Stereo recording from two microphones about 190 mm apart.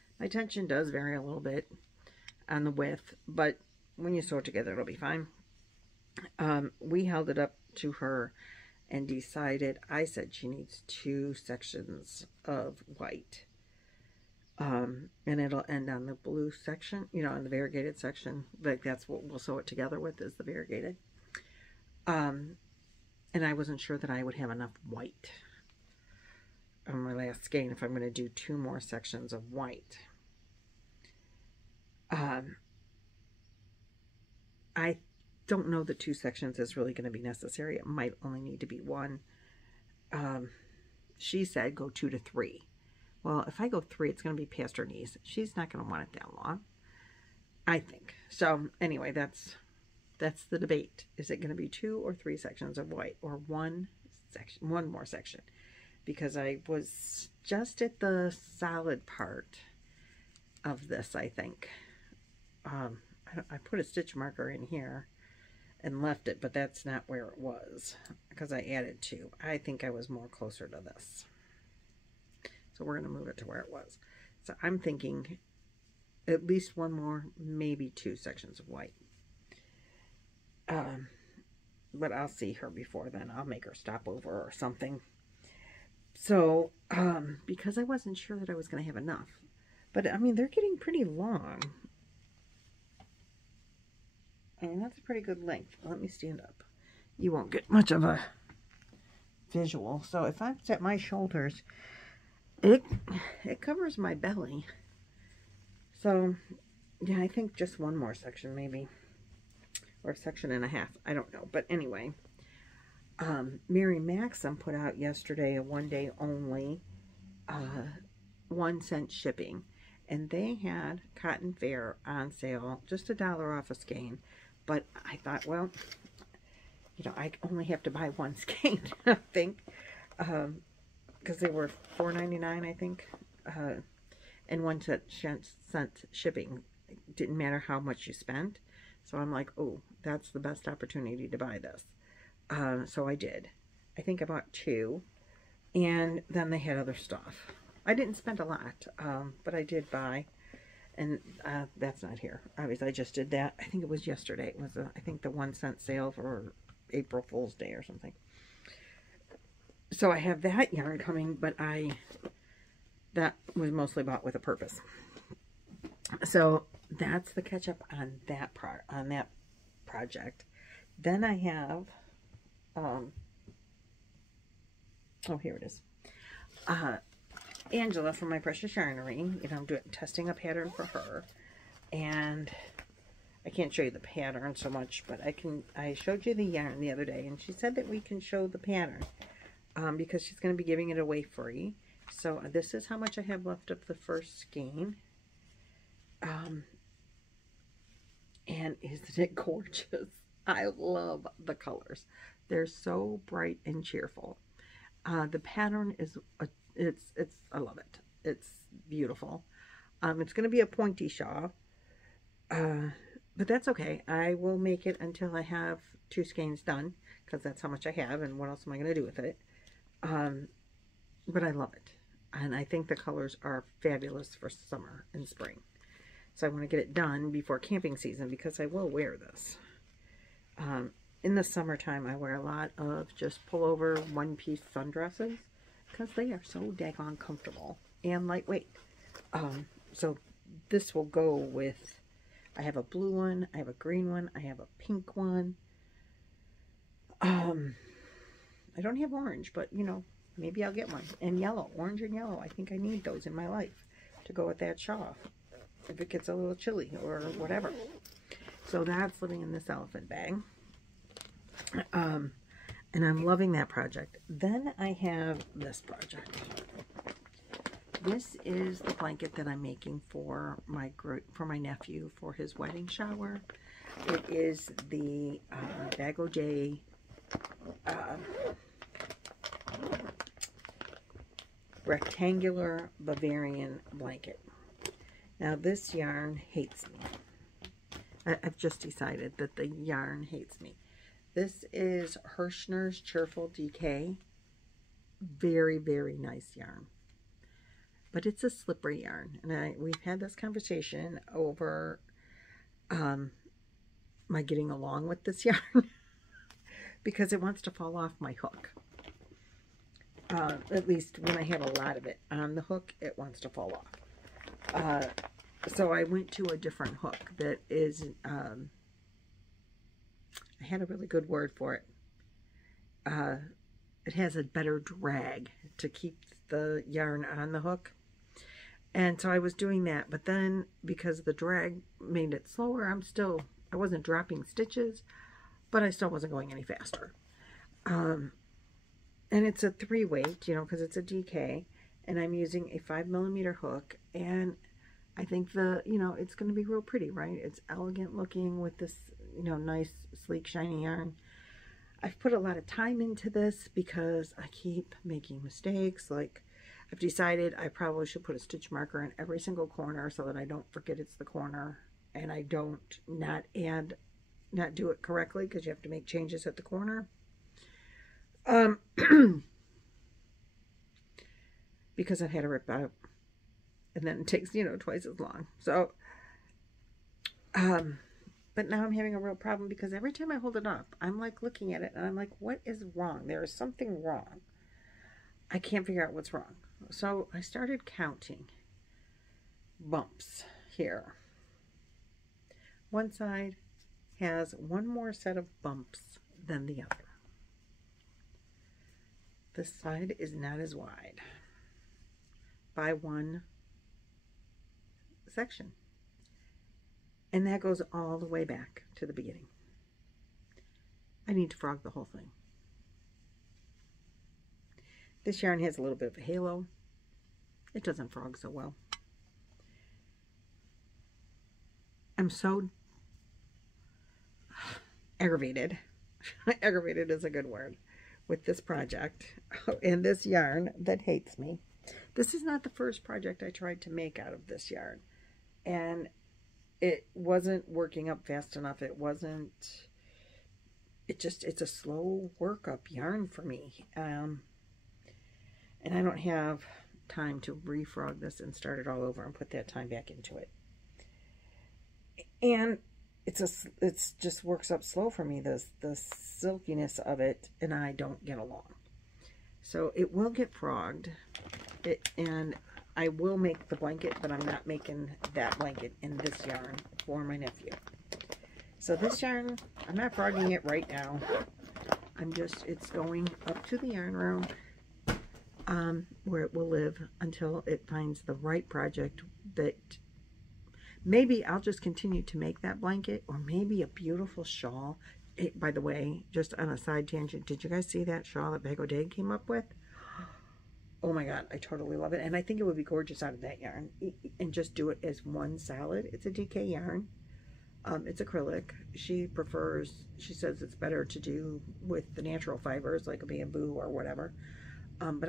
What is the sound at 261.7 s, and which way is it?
Speech, 10° right (ahead or behind).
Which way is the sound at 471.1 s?
20° right (ahead or behind).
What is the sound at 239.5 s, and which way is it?
Speech, 10° right (ahead or behind).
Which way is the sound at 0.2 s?
5° right (ahead or behind).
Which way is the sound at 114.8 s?
10° right (ahead or behind).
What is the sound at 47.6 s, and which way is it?
Speech, centre (ahead or behind).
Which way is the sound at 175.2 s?
5° left (ahead or behind).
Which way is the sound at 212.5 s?
5° right (ahead or behind).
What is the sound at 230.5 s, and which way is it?
Speech, 5° right (ahead or behind).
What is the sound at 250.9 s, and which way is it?
Speech, 20° right (ahead or behind).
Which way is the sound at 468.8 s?
10° right (ahead or behind).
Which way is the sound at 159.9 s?
5° right (ahead or behind).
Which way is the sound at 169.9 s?
Centre (ahead or behind).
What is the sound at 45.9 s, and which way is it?
Speech, centre (ahead or behind).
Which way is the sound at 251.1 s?
5° right (ahead or behind).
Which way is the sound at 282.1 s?
10° right (ahead or behind).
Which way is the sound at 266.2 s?
25° right (ahead or behind).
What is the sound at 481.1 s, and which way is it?
Speech, centre (ahead or behind).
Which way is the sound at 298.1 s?
5° left (ahead or behind).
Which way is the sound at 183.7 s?
5° right (ahead or behind).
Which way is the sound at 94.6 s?
5° right (ahead or behind).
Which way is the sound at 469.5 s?
25° right (ahead or behind).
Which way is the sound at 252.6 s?
10° right (ahead or behind).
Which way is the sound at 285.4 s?
10° right (ahead or behind).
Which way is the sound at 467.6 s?
20° right (ahead or behind).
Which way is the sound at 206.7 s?
Centre (ahead or behind).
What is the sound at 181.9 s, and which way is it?
Speech, 5° right (ahead or behind).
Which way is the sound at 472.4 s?
Centre (ahead or behind).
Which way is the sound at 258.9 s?
5° right (ahead or behind).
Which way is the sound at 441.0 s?
Centre (ahead or behind).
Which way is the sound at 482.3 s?
Centre (ahead or behind).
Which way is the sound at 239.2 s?
5° right (ahead or behind).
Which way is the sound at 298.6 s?
Centre (ahead or behind).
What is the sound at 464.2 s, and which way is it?
Speech, 15° right (ahead or behind).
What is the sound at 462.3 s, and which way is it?
Speech, centre (ahead or behind).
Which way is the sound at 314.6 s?
10° right (ahead or behind).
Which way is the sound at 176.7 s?
10° right (ahead or behind).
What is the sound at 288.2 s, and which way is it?
Speech, 10° right (ahead or behind).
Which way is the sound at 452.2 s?
15° right (ahead or behind).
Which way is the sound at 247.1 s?
Centre (ahead or behind).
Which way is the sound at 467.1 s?
5° right (ahead or behind).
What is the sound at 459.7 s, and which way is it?
Speech, 5° right (ahead or behind).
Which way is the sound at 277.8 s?
5° right (ahead or behind).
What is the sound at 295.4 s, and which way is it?
Speech, 5° left (ahead or behind).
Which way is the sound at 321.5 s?
5° right (ahead or behind).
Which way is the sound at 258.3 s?
Centre (ahead or behind).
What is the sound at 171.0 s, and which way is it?
Speech, 10° right (ahead or behind).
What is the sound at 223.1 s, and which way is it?
Speech, 5° right (ahead or behind).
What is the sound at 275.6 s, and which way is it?
Speech, 10° right (ahead or behind).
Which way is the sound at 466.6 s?
30° right (ahead or behind).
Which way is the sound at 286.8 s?
25° right (ahead or behind).